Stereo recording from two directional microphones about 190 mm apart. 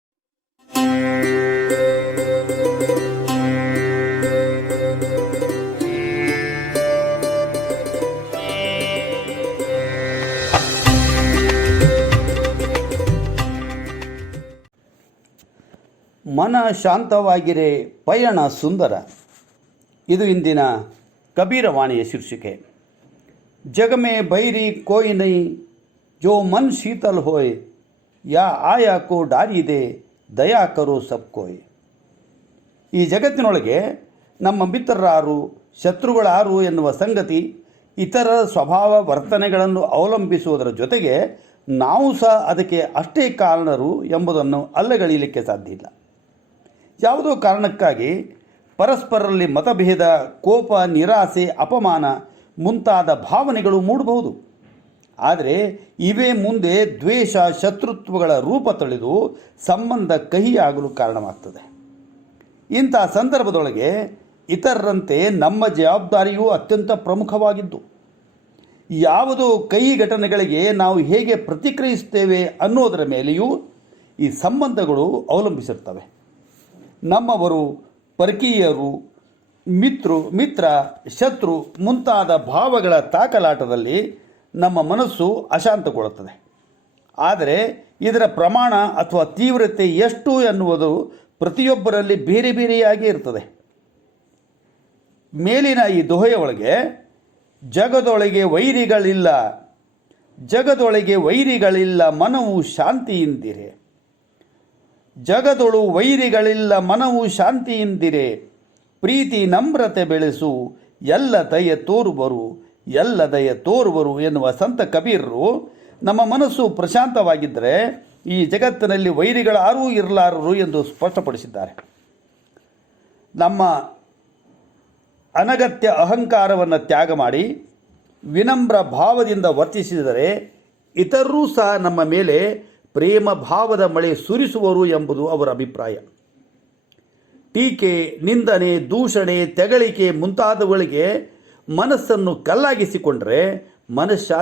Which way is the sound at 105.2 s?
20° right (ahead or behind).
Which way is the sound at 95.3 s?
20° right (ahead or behind).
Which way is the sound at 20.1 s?
15° right (ahead or behind).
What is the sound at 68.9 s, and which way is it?
A man's voice, 20° right (ahead or behind).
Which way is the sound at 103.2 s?
20° right (ahead or behind).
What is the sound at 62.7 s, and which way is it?
A man's voice, 20° right (ahead or behind).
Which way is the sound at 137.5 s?
15° right (ahead or behind).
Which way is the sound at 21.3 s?
10° right (ahead or behind).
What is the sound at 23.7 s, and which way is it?
A man's voice, 15° right (ahead or behind).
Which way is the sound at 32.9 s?
15° right (ahead or behind).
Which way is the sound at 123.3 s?
20° right (ahead or behind).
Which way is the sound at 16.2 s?
10° right (ahead or behind).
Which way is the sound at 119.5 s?
20° right (ahead or behind).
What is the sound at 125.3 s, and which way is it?
A man's voice, 20° right (ahead or behind).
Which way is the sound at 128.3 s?
20° right (ahead or behind).